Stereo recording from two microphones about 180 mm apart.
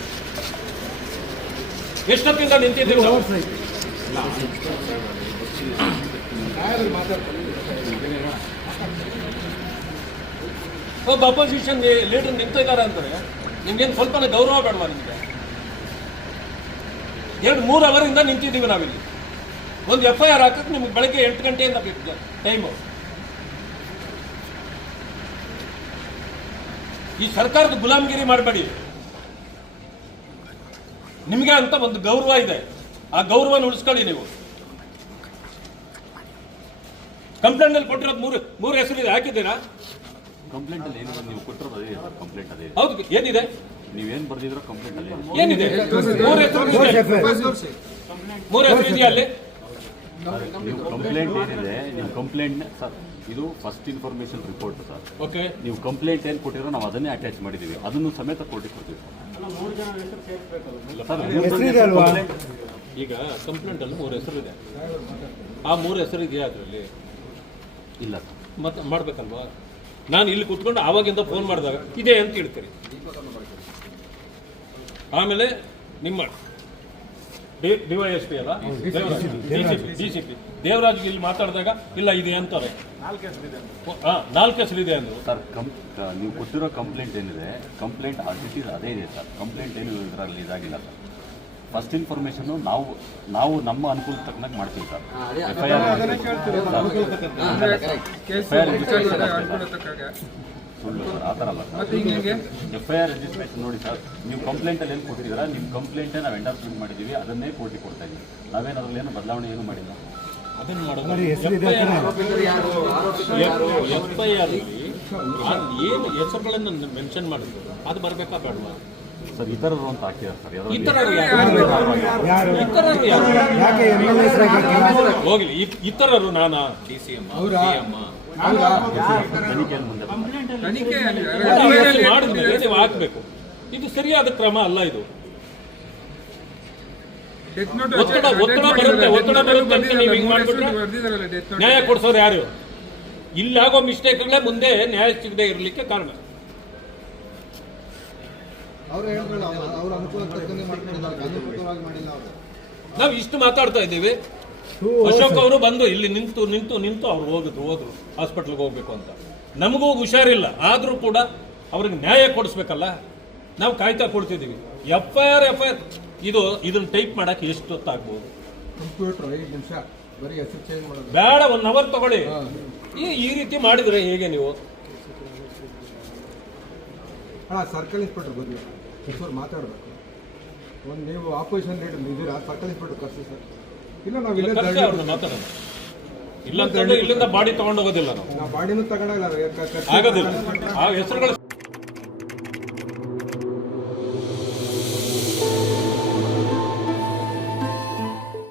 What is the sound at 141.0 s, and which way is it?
A man's voice, 10° left (ahead or behind).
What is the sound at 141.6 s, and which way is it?
A man's voice, 35° left (ahead or behind).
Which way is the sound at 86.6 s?
15° right (ahead or behind).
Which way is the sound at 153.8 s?
35° left (ahead or behind).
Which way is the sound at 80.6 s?
30° left (ahead or behind).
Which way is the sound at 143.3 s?
30° left (ahead or behind).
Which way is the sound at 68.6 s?
30° left (ahead or behind).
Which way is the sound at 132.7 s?
30° left (ahead or behind).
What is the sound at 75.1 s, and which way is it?
A man's voice, 35° left (ahead or behind).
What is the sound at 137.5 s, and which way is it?
A man's voice, 10° left (ahead or behind).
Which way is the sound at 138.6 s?
30° left (ahead or behind).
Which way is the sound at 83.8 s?
30° left (ahead or behind).